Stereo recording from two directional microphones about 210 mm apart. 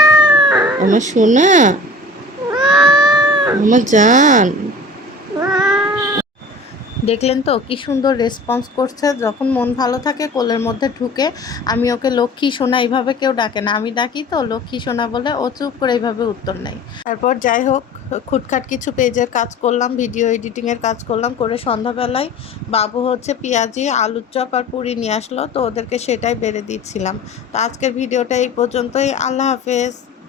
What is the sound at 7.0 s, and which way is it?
A woman's voice, 30° left (ahead or behind).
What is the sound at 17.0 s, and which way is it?
Speech, 40° left (ahead or behind).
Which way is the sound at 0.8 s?
35° right (ahead or behind).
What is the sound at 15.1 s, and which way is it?
Speech, 20° left (ahead or behind).